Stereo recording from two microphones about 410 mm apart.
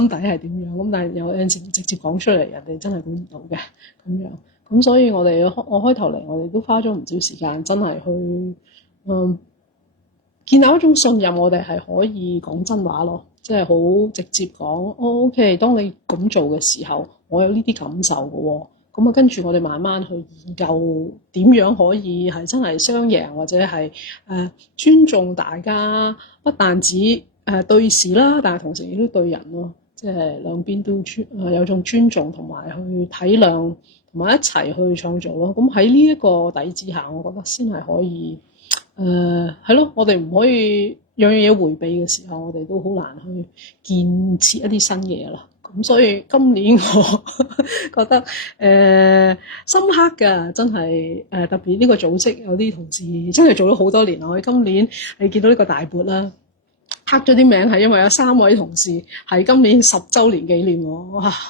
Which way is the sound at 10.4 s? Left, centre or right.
Left.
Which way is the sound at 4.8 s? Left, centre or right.
Centre.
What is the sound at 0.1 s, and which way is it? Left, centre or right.
A woman's voice, centre.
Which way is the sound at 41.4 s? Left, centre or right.
Left.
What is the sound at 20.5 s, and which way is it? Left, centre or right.
Speech, centre.